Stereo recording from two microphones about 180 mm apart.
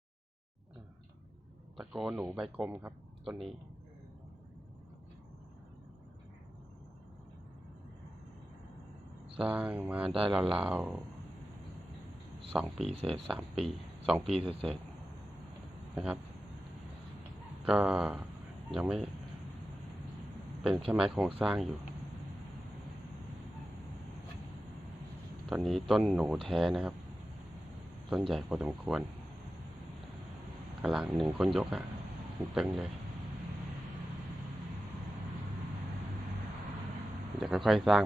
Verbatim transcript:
ตะโกหนูใบกลมครับต้นนี้สร้างมาได้ราวๆสองปีเศษสามปีสองปีเศษนะครับก็ยังไม่เป็นแค่ไม้โครงสร้างอยู่ตอนนี้ต้นหนูแท้นะครับต้นใหญ่พอสมควรกำลังหนึ่งคนยกอ่ะตึงเลยเดี๋ยวค่อยๆสร้าง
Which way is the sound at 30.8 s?
5° right (ahead or behind).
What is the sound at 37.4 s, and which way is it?
Speech, centre (ahead or behind).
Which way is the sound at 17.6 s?
5° right (ahead or behind).